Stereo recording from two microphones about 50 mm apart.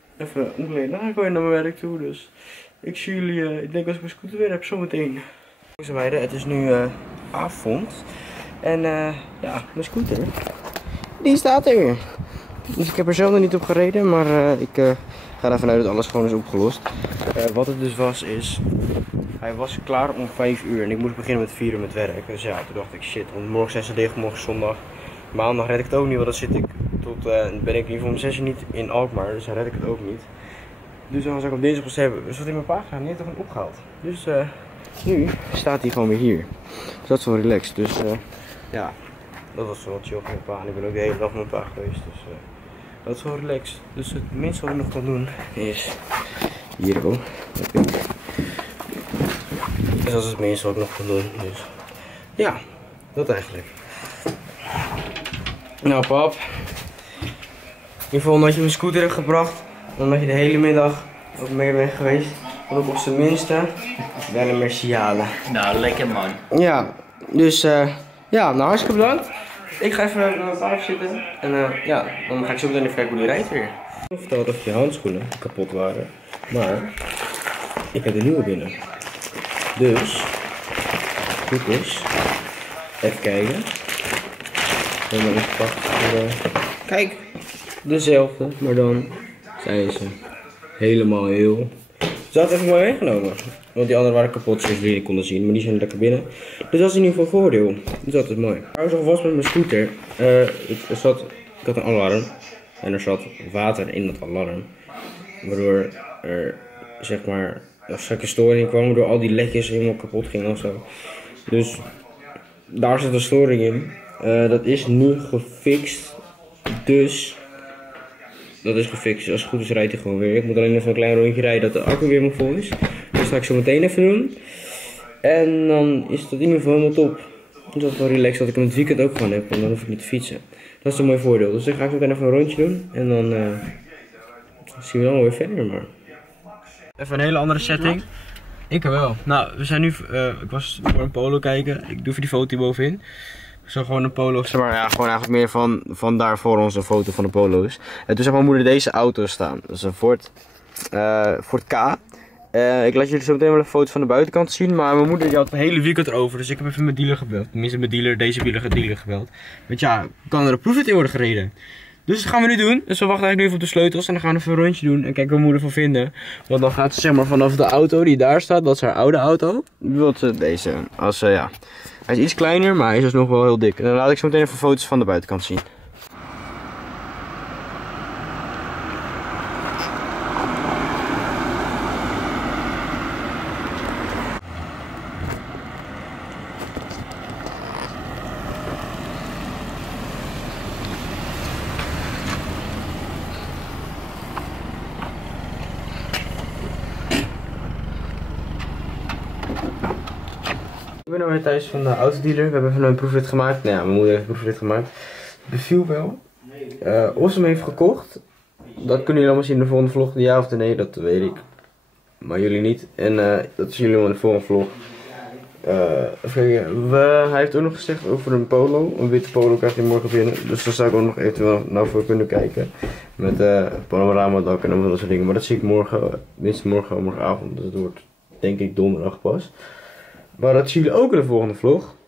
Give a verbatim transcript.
even omkleden. Nou, ik ga weer naar mijn werk toe, dus ik zie jullie, uh, ik denk als ik mijn scooter weer heb, zometeen. Jongens en meiden, het is nu uh, avond. En uh, ja, mijn scooter, die staat er weer. Dus ik heb er zelf nog niet op gereden, maar uh, ik uh, ga ervan uit dat alles gewoon is opgelost. Uh, wat het dus was is, hij was klaar om vijf uur en ik moest beginnen met vier uur met werk. Dus ja, toen dacht ik shit, want morgen zijn ze dicht, morgen zondag. Maandag red ik het ook niet, want dan zit ik tot, uh, ben ik in ieder geval om zes uur niet in Alkmaar, dus dan red ik het ook niet. Dus dan was ik op dinsdag pas hebben. Dus wat in mijn pa gedaan, die heeft er gewoon opgehaald. Dus uh, nu staat hij gewoon weer hier. Dus dat is wel relaxed. Dus uh, ja, dat was wel chill van mijn pa. En ik ben ook de hele dag met mijn pa geweest. Dus uh, dat is wel relaxed. Dus het minste wat ik nog kan doen is hier ook. Dus dat is het minste wat ik nog kan doen. Dus ja, dat eigenlijk. Nou pap, in ieder geval omdat je mijn scooter hebt gebracht, omdat je de hele middag ook mee bent geweest, wil ik op zijn minste wel een merci halen. Nou, lekker man. Ja, dus uh, ja, nou hartstikke bedankt. Ik ga even naar mijn tafel zitten en uh, ja, dan ga ik zo meteen even kijken hoe die rijdt weer. Ik vertelde dat je handschoenen kapot waren, maar ik heb de nieuwe binnen. Dus, goed is, even kijken. En dan is het voor, uh, kijk, dezelfde, maar dan zijn ze helemaal heel. Ze had even mooi meegenomen, want die anderen waren kapot zoals jullie konden zien, maar die zijn lekker binnen. Dus dat is in ieder geval voordeel, dus dat is mooi. Trouwens alvast met mijn scooter, uh, ik, er zat, ik had een alarm en er zat water in dat alarm. Waardoor er zeg maar een gekke storing kwam, waardoor al die ledjes helemaal kapot gingen of zo. Dus daar zit een storing in. Uh, dat is nu gefixt, dus dat is gefixt. Als het goed is rijdt hij gewoon weer. Ik moet alleen even een klein rondje rijden dat de accu weer helemaal vol is. Dat ga ik zo meteen even doen. En dan is het in ieder geval helemaal top. Dus dat is wel relaxed dat ik hem het weekend ook gewoon heb en dan hoef ik niet te fietsen. Dat is een mooi voordeel. Dus dan ga ik zo meteen even een rondje doen en dan uh, zien we dan weer verder. Maar even een hele andere setting. Ik wel. Nou, we zijn nu, uh, ik was voor een polo kijken. Ik doe even die foto hier bovenin. Zo gewoon een polo, zeg maar ja, gewoon eigenlijk meer van, van daar voor ons een foto van de polo's. En toen zag mijn moeder deze auto staan. Dat is een Ford, uh, Ford K. Uh, ik laat jullie zo meteen wel een foto van de buitenkant zien. Maar mijn moeder die had het hele weekend erover. Dus ik heb even mijn dealer gebeld. Tenminste mijn dealer, deze dealer, dealer gebeld. Want ja, kan er een proefrit in worden gereden. Dus dat gaan we nu doen. Dus we wachten eigenlijk nu even op de sleutels. En dan gaan we even een rondje doen. En kijken wat mijn moeder van vinden. Want dan gaat ze zeg maar vanaf de auto die daar staat. Dat is haar oude auto. Wilt ze deze. Als uh, ja. Hij is iets kleiner, maar hij is dus nog wel heel dik. En dan laat ik zo meteen even foto's van de buitenkant zien. Ik ben nu weer thuis van de autodealer. We hebben even een proefrit gemaakt. Nou ja, mijn moeder heeft een proefrit gemaakt. Het beviel wel. Uh, of ze hem heeft gekocht. Dat kunnen jullie allemaal zien in de volgende vlog. Ja of nee, dat weet ik. Maar jullie niet. En uh, dat zien jullie allemaal in de volgende vlog. Uh, we, hij heeft ook nog gezegd over een polo. Een witte polo krijgt hij morgen binnen. Dus daar zou ik ook nog eventueel naar voor kunnen kijken. Met uh, panoramadak en allemaal dat soort dingen. Maar dat zie ik morgen. Minstens morgen, morgenavond. Dus het wordt denk ik donderdag pas. Maar dat zien jullie ook in de volgende vlog.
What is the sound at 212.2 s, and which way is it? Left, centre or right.
Speech, centre.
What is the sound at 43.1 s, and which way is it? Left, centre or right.
A man's voice, centre.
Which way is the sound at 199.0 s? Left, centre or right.
Right.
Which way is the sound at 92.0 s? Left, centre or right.
Centre.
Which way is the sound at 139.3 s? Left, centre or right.
Centre.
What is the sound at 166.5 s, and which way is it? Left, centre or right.
Speech, centre.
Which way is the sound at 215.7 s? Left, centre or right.
Centre.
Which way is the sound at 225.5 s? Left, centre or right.
Centre.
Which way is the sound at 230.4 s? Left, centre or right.
Left.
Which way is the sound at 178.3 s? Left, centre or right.
Centre.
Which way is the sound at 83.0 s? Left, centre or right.
Centre.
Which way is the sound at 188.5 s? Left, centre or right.
Centre.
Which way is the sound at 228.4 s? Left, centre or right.
Centre.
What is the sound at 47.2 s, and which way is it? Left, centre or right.
Speech, centre.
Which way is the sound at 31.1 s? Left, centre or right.
Centre.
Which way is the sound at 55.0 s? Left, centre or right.
Centre.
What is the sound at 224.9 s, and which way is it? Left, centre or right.
Speech, centre.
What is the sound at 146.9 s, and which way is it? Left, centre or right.
Speech, centre.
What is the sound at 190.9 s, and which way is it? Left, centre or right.
Boat, centre.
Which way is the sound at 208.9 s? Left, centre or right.
Centre.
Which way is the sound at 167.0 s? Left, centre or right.
Centre.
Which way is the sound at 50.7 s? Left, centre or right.
Centre.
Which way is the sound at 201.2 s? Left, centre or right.
Centre.